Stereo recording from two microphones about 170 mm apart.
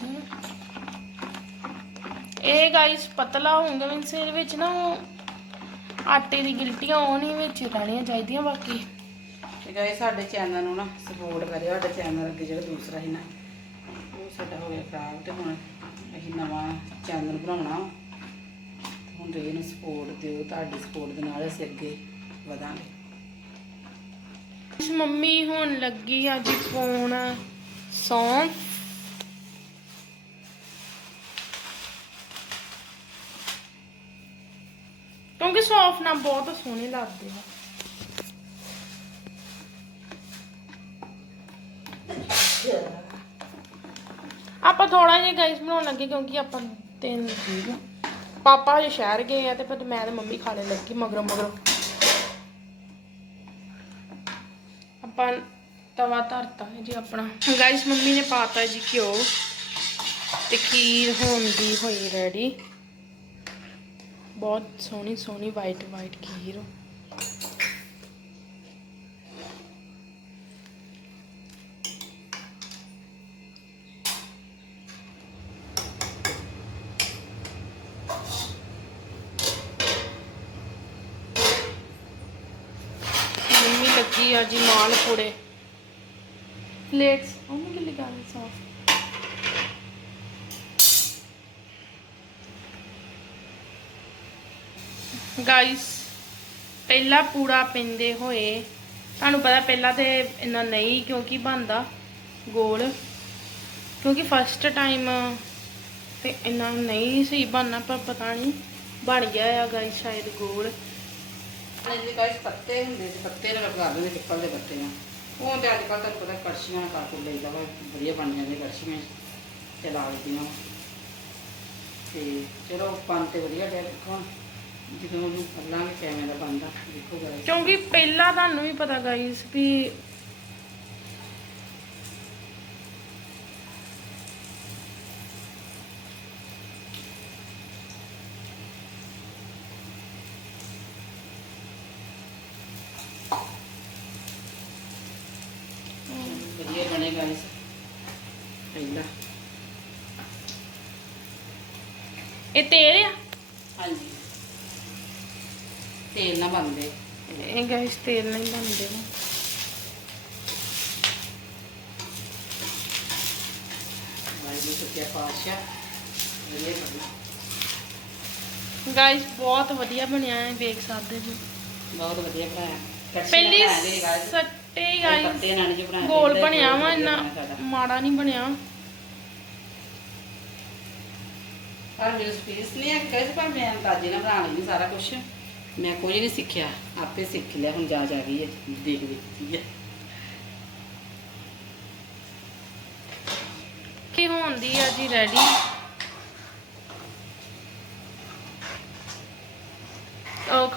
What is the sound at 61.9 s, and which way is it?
A woman's voice, 10° left (ahead or behind).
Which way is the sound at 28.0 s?
25° left (ahead or behind).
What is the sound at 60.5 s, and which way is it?
A woman's voice, centre (ahead or behind).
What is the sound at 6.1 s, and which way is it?
A woman's voice, 15° right (ahead or behind).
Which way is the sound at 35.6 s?
15° left (ahead or behind).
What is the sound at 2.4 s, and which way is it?
A woman's voice, 15° right (ahead or behind).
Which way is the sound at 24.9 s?
20° left (ahead or behind).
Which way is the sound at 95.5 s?
5° left (ahead or behind).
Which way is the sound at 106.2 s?
15° left (ahead or behind).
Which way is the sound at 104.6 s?
5° left (ahead or behind).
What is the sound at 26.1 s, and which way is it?
Speech, 15° left (ahead or behind).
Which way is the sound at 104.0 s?
15° left (ahead or behind).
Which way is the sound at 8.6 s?
Centre (ahead or behind).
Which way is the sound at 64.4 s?
5° left (ahead or behind).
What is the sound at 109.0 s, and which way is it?
A woman's voice, 15° left (ahead or behind).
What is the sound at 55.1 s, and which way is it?
A woman's voice, centre (ahead or behind).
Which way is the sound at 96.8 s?
5° left (ahead or behind).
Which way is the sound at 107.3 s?
Centre (ahead or behind).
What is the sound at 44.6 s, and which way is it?
A woman's voice, 10° left (ahead or behind).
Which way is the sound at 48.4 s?
10° left (ahead or behind).